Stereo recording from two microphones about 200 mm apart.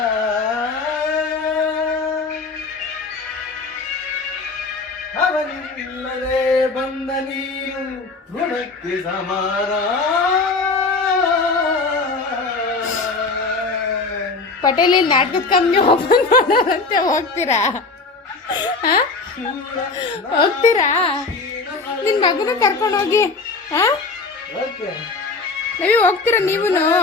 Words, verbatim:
ಅವನಿಲ್ಲದೆ ಬಂದ ನೀರು ಋಣಕ್ಕೆ ಸಮಾನ. ಪಟೇಲ್ ಇಲ್ಲಿ ನಾಟಕದ ಕಂಪ್ನಿ ಓಪನ್ ಮಾಡೋದಂತೆ, ಹೋಗ್ತೀರಾ? ಹೋಗ್ತೀರಾ? ನಿನ್ ಮಗನ ಕರ್ಕೊಂಡು ಹೋಗಿ. ಹಾ, ಹೋಗ್ತೀರಾ ನೀವುನು?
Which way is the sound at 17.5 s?
35° left (ahead or behind).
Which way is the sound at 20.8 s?
35° left (ahead or behind).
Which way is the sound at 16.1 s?
45° left (ahead or behind).